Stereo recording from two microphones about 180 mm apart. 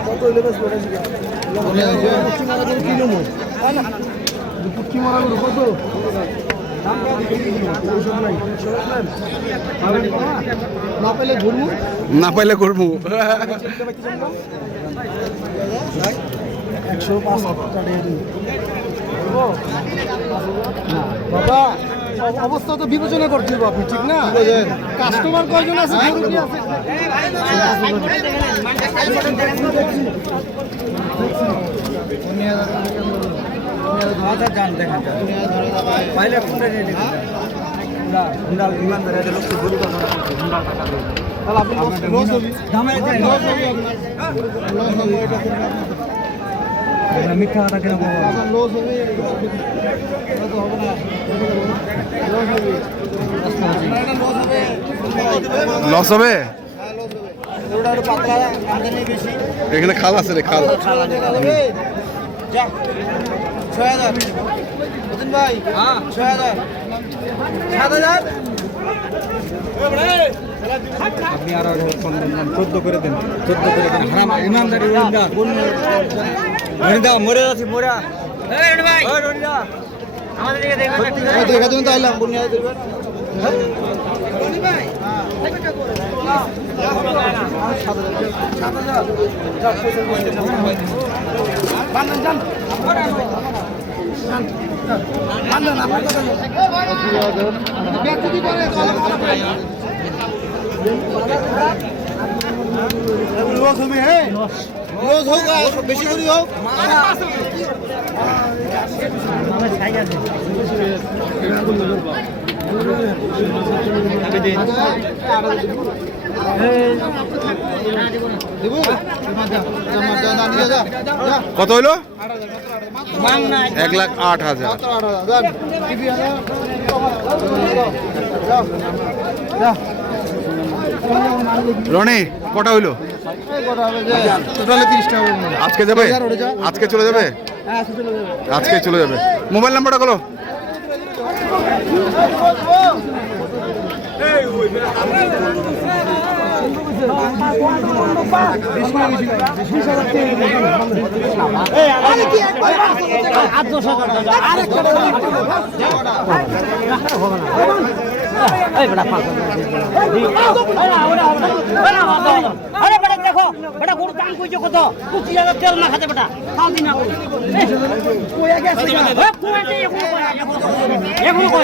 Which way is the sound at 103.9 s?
55° left (ahead or behind).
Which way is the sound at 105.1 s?
65° left (ahead or behind).